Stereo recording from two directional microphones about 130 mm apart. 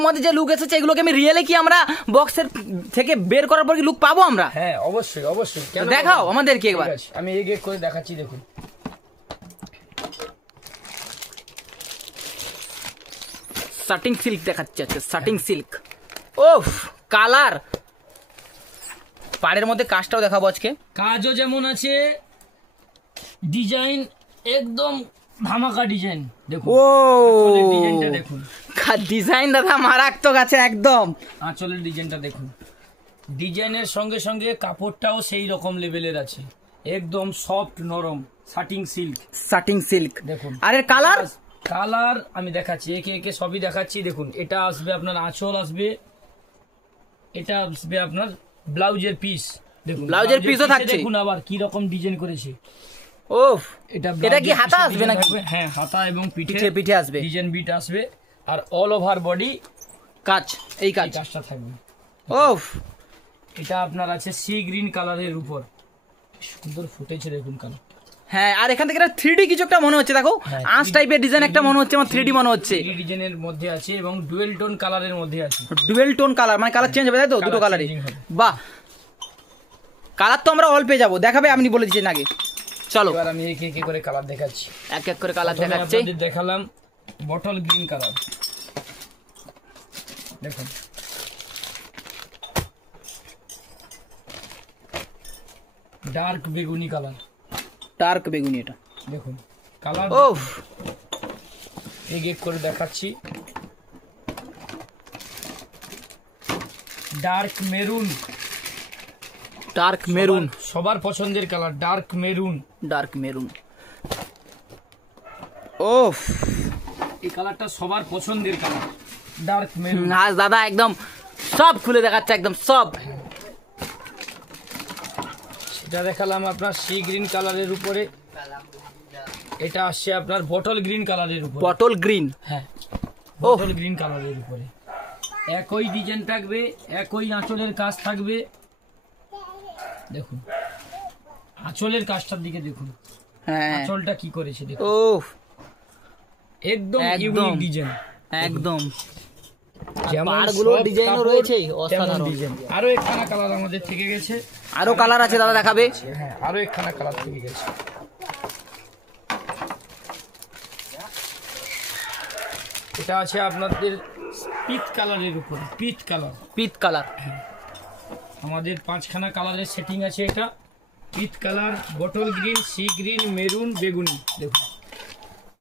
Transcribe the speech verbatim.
আমাদের যে লুক এসেছে এগুলোকে আমি রিয়েলে কি আমরা বক্সের থেকে বের করার পর কি লুক পাবো আমরা? হ্যাঁ অবশ্যই অবশ্যই। দেখাও আমাদেরকে একবার, আমি এই গেট করে দেখাচ্ছি। দেখুন সাটিং সিল্ক দেখাচ্ছে, আচ্ছা সাটিং সিল্ক। ওফ কালার, পাড়ের মধ্যে কাজটাও দেখাবো আজকে। কাজও যেমন আছে, ডিজাইন একদম ধামাকা ডিজাইন। দেখুন ও ডিজাইনটা দেখুন, ডিজাইন দাদা মারাত্মক আছে একদম। আঁচলের ডিজাইনটা দেখুন, ডিজাইনের সঙ্গে সঙ্গে কাপড়টাও সেই রকম লেভেলের আছে, একদম সফট নরম সাটিং সিল্ক। সাটিং সিল্ক দেখুন। আর এর কালার কালার আমি দেখাচ্ছি, একে একে সবই দেখাচ্ছি। দেখুন এটা আসবে আপনার আঁচল আসবে, এটা আসবে আপনার ব্লাউজের পিস। দেখুন ব্লাউজের পিসও থাকছে। দেখুন আবার কি রকম ডিজাইন করেছে। ওফ এটা এটা কি হাতা আসবে নাকি? হ্যাঁ হাতা এবং পিঠে পিঠে আসবে, ডিজাইন বিট আসবে। আর অল ওভার বডি কাজ, এই কাজ কাজটা থাকবে। ওফ এটা আপনার আছে সি গ্রিন কালারের উপর, সুন্দর ফুটেছে দেখুন কালার। হ্যাঁ আর এখান থেকে একটা থ্রি ডি কিছু একটা মনে হচ্ছে, দেখো আঁশ টাইপের ডিজাইন একটা মনে হচ্ছে আমার, থ্রি ডি মনে হচ্ছে। থ্রি ডি ডিজাইনের মধ্যে আছে এবং ডুয়েল টোন কালারের মধ্যে আছে। ডুয়েল টোন কালার মানে কালার চেঞ্জ হবে তাই তো? দুটো কালারই। বাহ, কালার তো আমরা অল পেয়ে যাবো। দেখাবে আপনি বলে দিচ্ছেন আগে, চলো এবার আমি এক এক করে কালার দেখাচ্ছি। এক এক করে কালার দেখাচ্ছি। দেখালাম বটল গ্রিন কালার, দেখুন ডার্ক বেগুনি কালার, ডার্ক বেগুনি এটা দেখুন কালার। ওফ এক এক করে দেখাচ্ছি। ডার্ক মেরুন, ডার্ক মেরুন সবার পছন্দের colour, dark maroon, dark maroon. ওফ এই কালারটা সবার পছন্দের কালার, ডার্ক মেরুন। না দাদা একদম সব খুলে দেখাচ্ছে, একদম সব। সেটা দেখালাম আপনার সি গ্রিন কালারের উপরে, এটা আসছে আপনার বটল গ্রিন কালারের উপরে। বটল গ্রিন, হ্যাঁ বটল গ্রিন কালারের উপরে একই ডিজাইন থাকবে, একই আঁচলের কাজ থাকবে। দেখুন আঁচলের কাজটার দিকে দেখুন, হ্যাঁ আঁচলটা কি করেছে দেখুন। ওফ একদম ইউনিক ডিজাইন, একদম পাড়গুলো ডিজাইনও রয়েছে অসাধারণ ডিজাইন। আরো একখানা কালার আমাদের থেকে গেছে, আরো কালার আছে দাদা দেখাবে। হ্যাঁ আরো একখানা কালার থেকে গেছে। এটা আছে আপনাদের পিচ কালারের উপরে, পিচ কালার, পিচ কালার। আমাদের পাঁচখানা কালারের সেটিং আছে। এটা peach colour, bottle green, sea green, maroon, বেগুনি। দেখুন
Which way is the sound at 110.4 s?
70° left (ahead or behind).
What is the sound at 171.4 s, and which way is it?
Speech, 90° left.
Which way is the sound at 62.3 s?
Centre (ahead or behind).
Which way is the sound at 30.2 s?
10° left (ahead or behind).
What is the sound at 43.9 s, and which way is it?
Speech, 25° left (ahead or behind).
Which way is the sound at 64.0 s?
20° left (ahead or behind).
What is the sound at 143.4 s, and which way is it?
Speech, 10° left (ahead or behind).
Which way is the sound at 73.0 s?
20° left (ahead or behind).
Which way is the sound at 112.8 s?
10° right (ahead or behind).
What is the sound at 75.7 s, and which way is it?
Speech, 10° left (ahead or behind).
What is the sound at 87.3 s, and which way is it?
Speech, 70° left (ahead or behind).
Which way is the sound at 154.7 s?
15° left (ahead or behind).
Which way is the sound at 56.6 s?
25° right (ahead or behind).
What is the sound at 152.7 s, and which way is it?
Speech, 65° left (ahead or behind).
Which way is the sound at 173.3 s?
80° left.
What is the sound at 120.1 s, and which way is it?
Speech, 5° left (ahead or behind).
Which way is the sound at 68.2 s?
5° left (ahead or behind).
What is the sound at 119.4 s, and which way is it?
Speech, 25° left (ahead or behind).